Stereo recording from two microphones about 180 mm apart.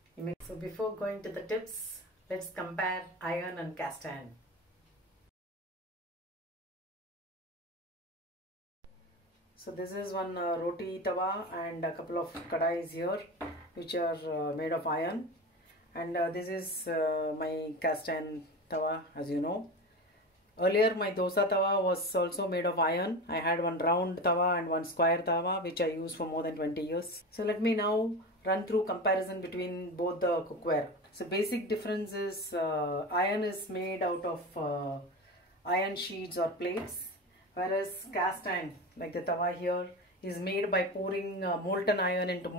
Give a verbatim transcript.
So before going to the tips, let's compare iron and cast iron. So this is one uh, roti tawa and a couple of kadais here which are uh, made of iron, and uh, this is uh, my cast iron tawa, as you know. Earlier my dosa tawa was also made of iron. I had one round tawa and one square tawa which I used for more than twenty years. So let me now run through comparison between both the cookware. So basic difference is uh, iron is made out of uh, iron sheets or plates, whereas cast iron, like the tawa here, is made by pouring uh, molten iron into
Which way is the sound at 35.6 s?
60° left (ahead or behind).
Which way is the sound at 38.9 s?
60° left (ahead or behind).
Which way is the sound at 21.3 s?
65° left (ahead or behind).